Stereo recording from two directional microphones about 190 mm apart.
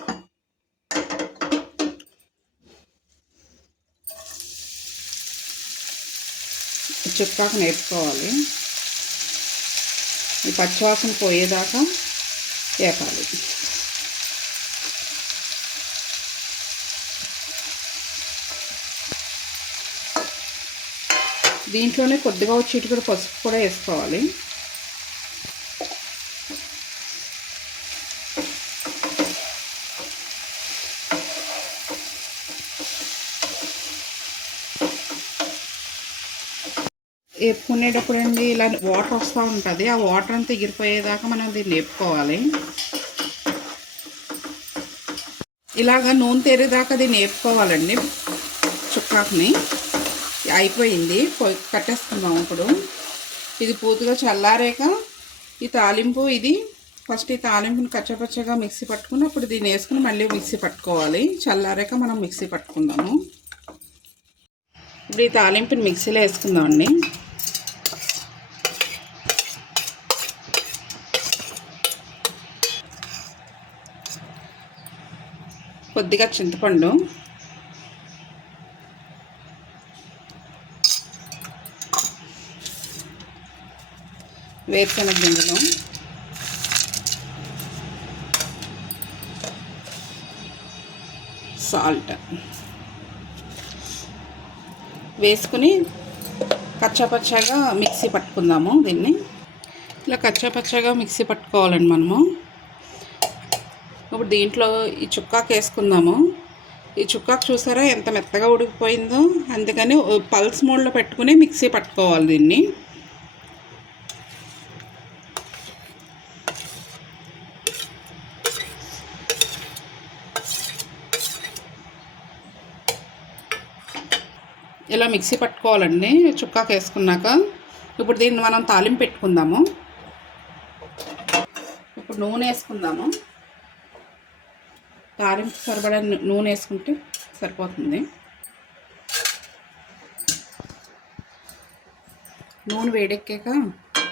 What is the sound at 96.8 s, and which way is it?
A woman's voice, 35° left (ahead or behind).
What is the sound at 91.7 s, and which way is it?
A woman's voice, 35° left (ahead or behind).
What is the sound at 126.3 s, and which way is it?
A woman's voice, centre (ahead or behind).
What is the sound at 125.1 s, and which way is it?
A woman's voice, 40° left (ahead or behind).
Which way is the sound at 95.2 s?
40° left (ahead or behind).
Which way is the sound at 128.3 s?
40° left (ahead or behind).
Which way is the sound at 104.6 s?
45° left (ahead or behind).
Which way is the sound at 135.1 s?
45° left (ahead or behind).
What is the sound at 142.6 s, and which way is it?
Dishes, 55° left (ahead or behind).